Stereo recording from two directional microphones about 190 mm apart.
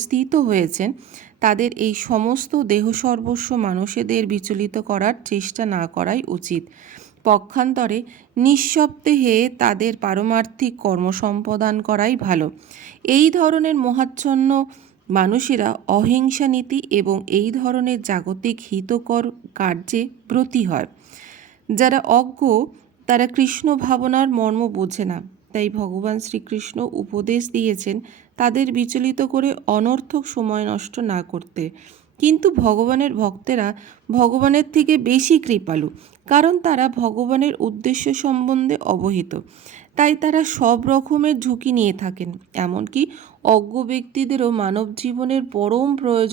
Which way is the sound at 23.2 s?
45° right (ahead or behind).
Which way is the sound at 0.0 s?
40° right (ahead or behind).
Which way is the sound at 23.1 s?
45° right (ahead or behind).